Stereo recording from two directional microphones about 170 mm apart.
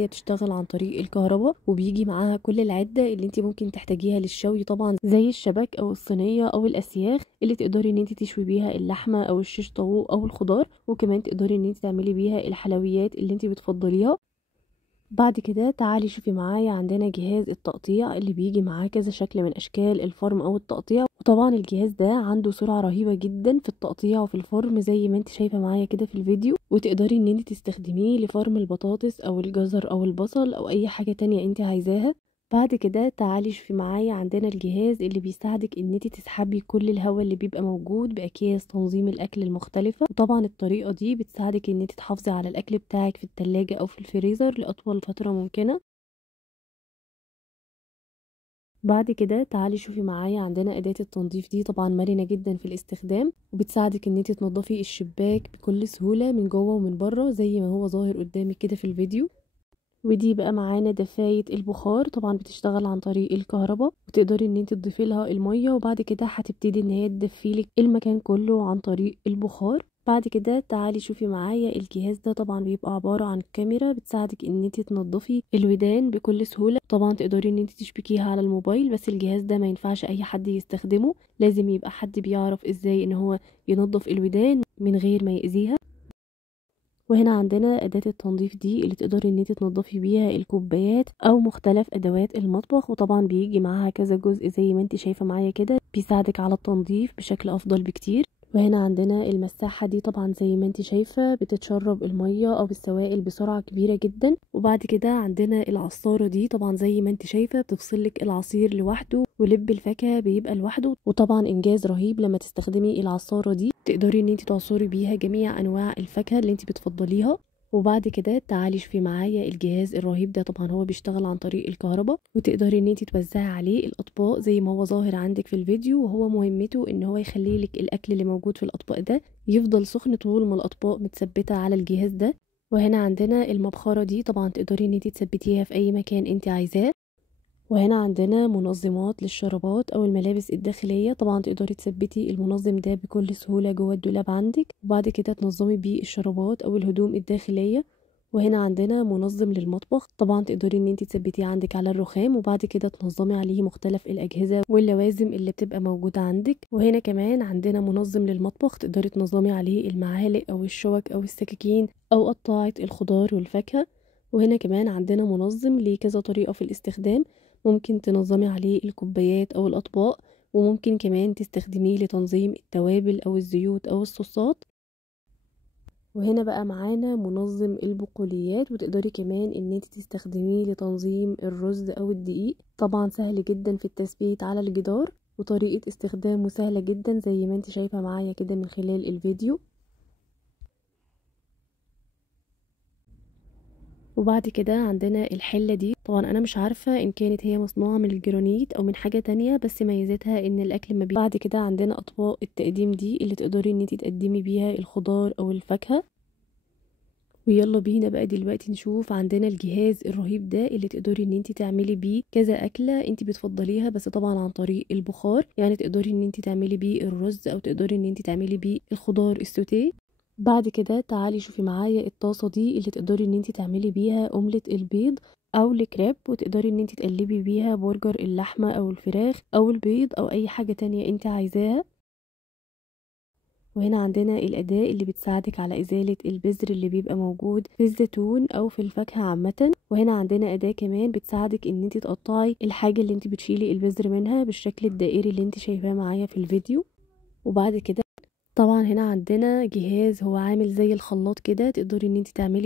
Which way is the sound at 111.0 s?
25° left (ahead or behind).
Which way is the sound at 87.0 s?
30° left (ahead or behind).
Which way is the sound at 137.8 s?
35° left (ahead or behind).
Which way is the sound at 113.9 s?
45° left (ahead or behind).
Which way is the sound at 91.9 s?
35° left (ahead or behind).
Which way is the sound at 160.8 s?
50° left (ahead or behind).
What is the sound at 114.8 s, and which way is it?
Speech, 45° left (ahead or behind).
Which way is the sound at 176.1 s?
25° left (ahead or behind).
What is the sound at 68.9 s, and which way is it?
Speech, 30° left (ahead or behind).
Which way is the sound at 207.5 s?
50° left (ahead or behind).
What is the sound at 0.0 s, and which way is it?
A woman's voice, 35° left (ahead or behind).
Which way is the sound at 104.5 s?
45° left (ahead or behind).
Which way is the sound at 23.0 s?
30° left (ahead or behind).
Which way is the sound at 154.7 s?
50° left (ahead or behind).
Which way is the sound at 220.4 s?
25° left (ahead or behind).